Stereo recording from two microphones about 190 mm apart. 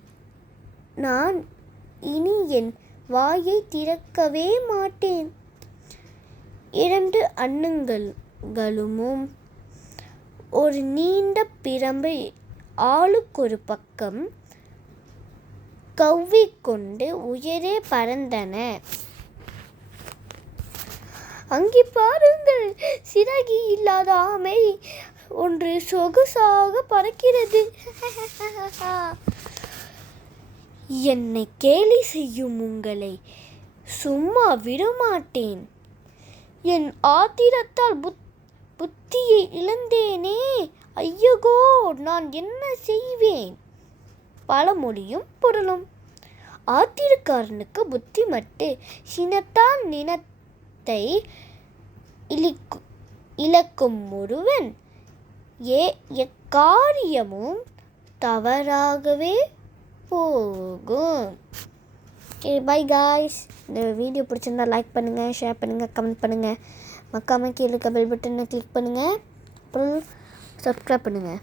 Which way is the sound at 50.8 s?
10° left (ahead or behind).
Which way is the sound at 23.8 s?
50° right (ahead or behind).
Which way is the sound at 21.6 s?
45° right (ahead or behind).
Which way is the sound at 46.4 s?
10° left (ahead or behind).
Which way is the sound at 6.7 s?
10° left (ahead or behind).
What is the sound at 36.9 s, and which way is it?
A woman's voice, 15° left (ahead or behind).